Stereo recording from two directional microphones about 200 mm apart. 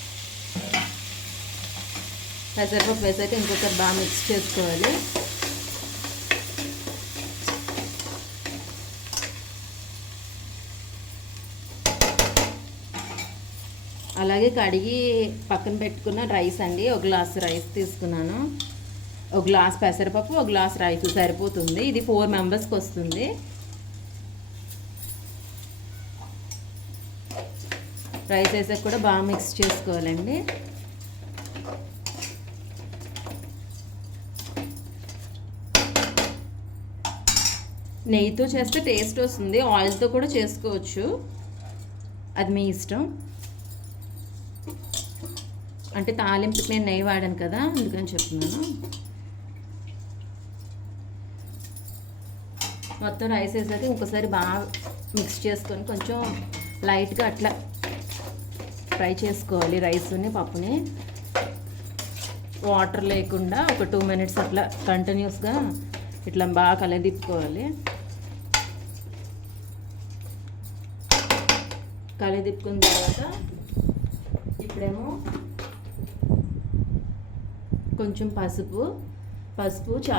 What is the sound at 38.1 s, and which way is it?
A woman's voice, 50° left (ahead or behind).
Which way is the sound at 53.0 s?
55° left (ahead or behind).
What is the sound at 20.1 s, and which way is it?
A woman's voice, 50° left (ahead or behind).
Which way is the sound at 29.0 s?
40° left (ahead or behind).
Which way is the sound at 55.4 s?
50° left (ahead or behind).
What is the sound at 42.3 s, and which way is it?
A woman's voice, 50° left (ahead or behind).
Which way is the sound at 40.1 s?
50° left (ahead or behind).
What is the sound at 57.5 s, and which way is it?
A woman's voice, 55° left (ahead or behind).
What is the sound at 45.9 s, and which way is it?
A woman's voice, 55° left (ahead or behind).